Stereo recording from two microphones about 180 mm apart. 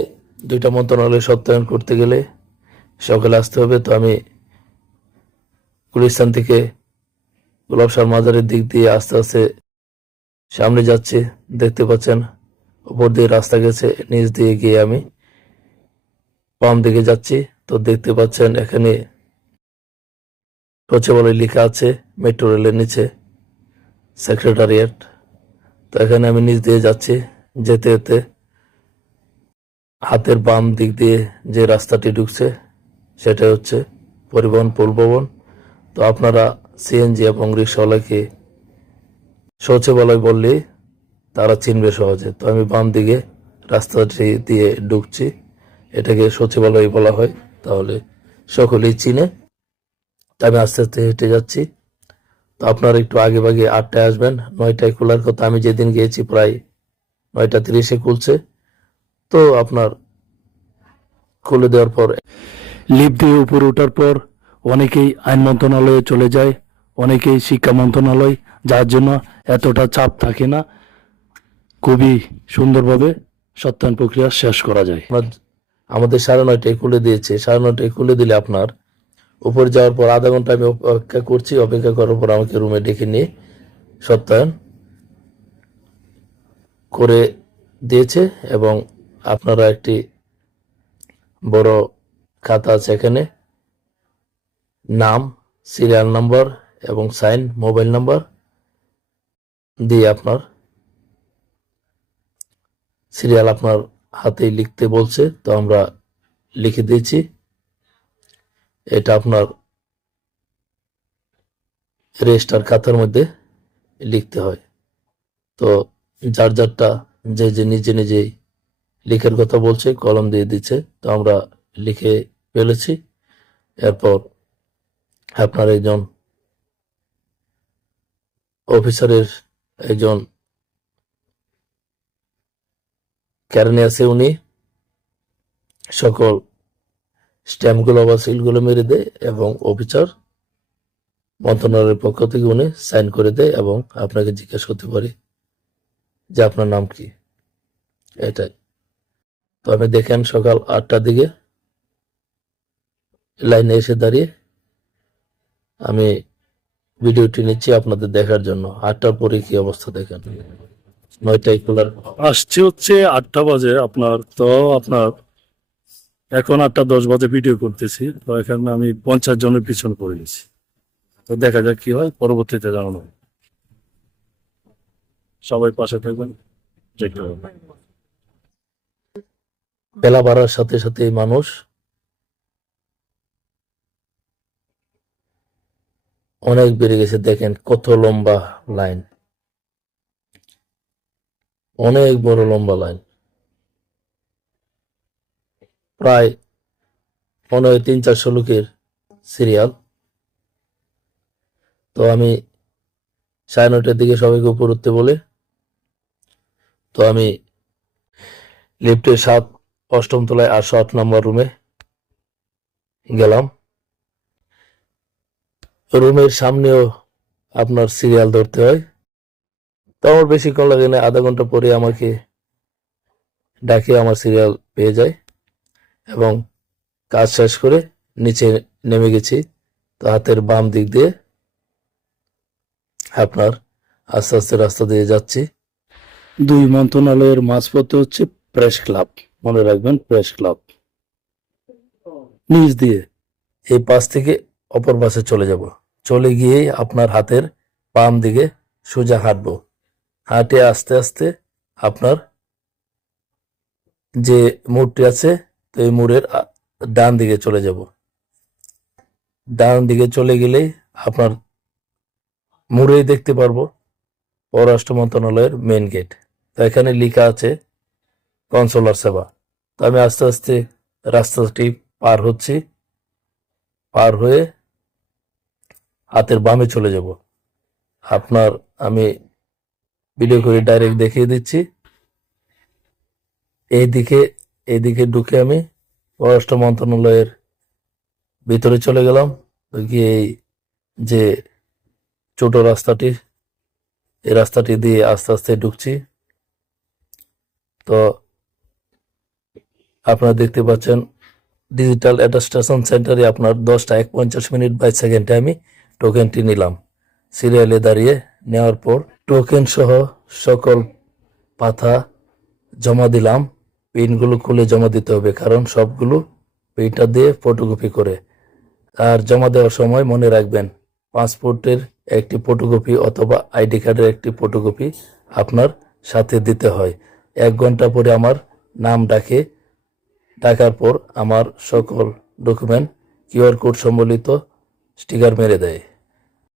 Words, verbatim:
দুইটা মন্ত্রণালয় সত্যায়ন করতে গেলে সকালে আসতে হবে। তো আমি গুলিস্তান থেকে গোলাপশাহ মাজারের দিক দিয়ে আস্তে আস্তে সামনে যাচ্ছি। দেখতে পাচ্ছেন উপর দিয়ে রাস্তা গেছে, নিচ দিয়ে গিয়ে আমি বাম দিকে যাচ্ছি। তো দেখতে পাচ্ছেন এখানে সচিবালয় লেখা আছে মেট্রো রেলের নিচে, সেক্রেটারিয়েট। তো এখানে আমি নিচ দিয়ে যাচ্ছি। যেতে যেতে হাতের বাম দিক দিয়ে যে রাস্তাটি ঢুকছে সেটা হচ্ছে পরিবহন পুল ভবন। তো আপনারা সিএনজি এবং রিক্সাওয়ালাকে সচিবালয় বললে তারা চিনবে সহজে। তো আমি বাম দিকে রাস্তাটি দিয়ে ঢুকছি, এটাকে সচিবালয় বলা হয়, তাহলে সকলেই চিনে। তো আমি আস্তে আস্তে হেঁটে যাচ্ছি। তো আপনারা একটু আগে ভাগে আটটায় আসবেন, নয়টায় খোলার কথা। আমি যেদিন গিয়েছি প্রায় নয়টা তিরিশে খুলছে। তো আপনার খুলে দেওয়ার পর লিফট দিয়ে উপরে ওঠার পর অনেকেই আইন মন্ত্রণালয়ে চলে যায়, অনেকেই শিক্ষা মন্ত্রণালয়, যার জন্য এতটা চাপ থাকে না, খুবই সুন্দরভাবে সত্যায়ন প্রক্রিয়া শেষ করা যায়। আমাদের সাড়ে নয়টায় খুলে দিয়েছে। সাড়ে নয়টায় খুলে দিলে আপনার উপরে যাওয়ার পর আধা ঘন্টা আমি অপেক্ষা করছি। অপেক্ষা করার পর আমাকে রুমে ডেকে নিয়ে সত্যায়ন করে দিয়েছে এবং আপনারা একটি বড় খাতা আছে, এখানে নাম, সিরিয়াল নাম্বার এবং সাইন, মোবাইল নাম্বার দিয়ে আপনার সিরিয়াল আপনার হাতেই লিখতে বলছে। তো আমরা লিখে দিয়েছি। এটা আপনার রেজিস্টার খাতার মধ্যে লিখতে হয়। তো যার যারটা যে যে নিজে নিজেই লিখার কথা বলছে কলম দিয়ে দিচ্ছে। তো আমরা লিখে ফেলেছি। এরপর আপনার একজন অফিসারের একজন ক্যারেনে আছে, উনি সকল স্ট্যাম্পগুলো বা সিলগুলো মেরে দেয় এবং অফিসার মন্ত্রণালয়ের পক্ষ থেকে উনি সাইন করে দেয় এবং আপনাকে জিজ্ঞেস করতে পারে যে আপনার নাম কি, এটাই। তো আমি দেখেন সকাল আটটার দিকে লাইনে এসে দাঁড়িয়ে আমি ভিডিওটি নিচ্ছি আপনাদের দেখার জন্য। আটটার পরে কি অবস্থা দেখেন। নয়টায় খোলার আসছে হচ্ছে আটটা বাজে আপনার। তো আপনার এখন আটটা দশ বাজে ভিডিও করতেছি। তো এখানে আমি পঞ্চাশ জনের পিছনে পড়ে গেছি। তো দেখা যাক কি হয়, পরবর্তীতে জানানো হয়। সবাই পাশে থাকবেন। বেলা বাড়ার সাথে সাথে মানুষ অনেক বেড়ে গেছে, দেখেন কত লম্বা লাইন, অনেক বড় লম্বা লাইন, প্রায় মনে হয় তিন চারশো লোকের সিরিয়াল। তো আমি সাড়ে নয়টার দিকে সবাইকে উপর উঠতে বলে, তো আমি লিফটের সাত অষ্টম তলায় আটশো আট নম্বর রুমে গেলাম। রুমের সামনেও আপনার সিরিয়াল ধরতে হয়। তো আমার বেশিক্ষণ লাগে না, আধা ঘন্টা পরে আমাকে ডাকে আমার সিরিয়াল পেয়ে যায় এবং কাজ শেষ করে নিচে নেমে গেছি। তো হাতের বাম দিক দিয়ে আপনার আস্তে আস্তে রাস্তা দিয়ে যাচ্ছি। দুই মন্ত্রণালয়ের মাঝপথে হচ্ছে প্রেস ক্লাব, মনে রাখবেন প্রেস ক্লাব। নিচ দিয়ে এই পাশ থেকে অপর পাশে চলে যাব, চলে গিয়ে আপনার হাতের বাম দিকে সোজা হাঁটবো, হাঁটে আস্তে আস্তে আপনার যে মোড়টি আছে, তো এই মোড়ের ডান দিকে চলে যাব। ডান দিকে চলে গেলেই আপনার মোড়েই দেখতে পারবো পররাষ্ট্র মন্ত্রণালয়ের মেন গেট। তো এখানে লেখা আছে কনসুলার সেবা। তো আমি আস্তে আস্তে রাস্তাটি পার হচ্ছি, পার হয়ে হাতের বামে চলে যাব। আপনার আমি ভিডিও করে ডাইরেক্ট দেখিয়ে দিচ্ছি। এইদিকে এইদিকে ঢুকে আমি পররাষ্ট্র মন্ত্রণালয়ের ভিতরে চলে গেলাম। গিয়ে যে ছোট রাস্তাটি, এই রাস্তাটি দিয়ে আস্তে আস্তে ঢুকছি। তো আপনারা দেখতে পাচ্ছেন ডিজিটাল অ্যাটাস্টেশন সেন্টারে আপনার দশটা এক পঞ্চাশ মিনিট বাই সেকেন্ডে আমি টোকেনটি নিলাম। সিরিয়ালে দাঁড়িয়ে নেওয়ার পর টোকেন সহ সকল পাতা জমা দিলাম। পিনগুলো খুলে জমা দিতে হবে, কারণ সবগুলো প্রিন্টার দিয়ে ফটোকপি করে। আর জমা দেওয়ার সময় মনে রাখবেন পাসপোর্টের একটি ফটোকপি অথবা আইডি কার্ডের একটি ফটোকপি আপনার সাথে দিতে হয়। এক ঘন্টা পরে আমার নাম ডাকে, ডাকার পর আমার সকল ডকুমেন্ট কিউআর কোড সম্বলিত স্টিকার মেরে দেয়।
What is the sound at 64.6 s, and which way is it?
Speech, 45° right (ahead or behind).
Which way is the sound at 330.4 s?
25° right (ahead or behind).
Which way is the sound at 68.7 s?
40° right (ahead or behind).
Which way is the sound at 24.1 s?
15° right (ahead or behind).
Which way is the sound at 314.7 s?
25° right (ahead or behind).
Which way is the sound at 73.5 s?
35° right (ahead or behind).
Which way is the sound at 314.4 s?
10° right (ahead or behind).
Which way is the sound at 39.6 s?
15° right (ahead or behind).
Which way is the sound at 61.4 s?
20° right (ahead or behind).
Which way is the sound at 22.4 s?
15° right (ahead or behind).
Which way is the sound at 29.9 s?
15° right (ahead or behind).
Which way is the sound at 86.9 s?
20° right (ahead or behind).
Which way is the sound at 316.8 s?
5° right (ahead or behind).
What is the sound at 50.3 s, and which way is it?
Speech, 15° right (ahead or behind).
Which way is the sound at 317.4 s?
20° right (ahead or behind).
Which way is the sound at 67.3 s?
40° right (ahead or behind).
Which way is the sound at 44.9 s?
15° right (ahead or behind).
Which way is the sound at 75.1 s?
20° right (ahead or behind).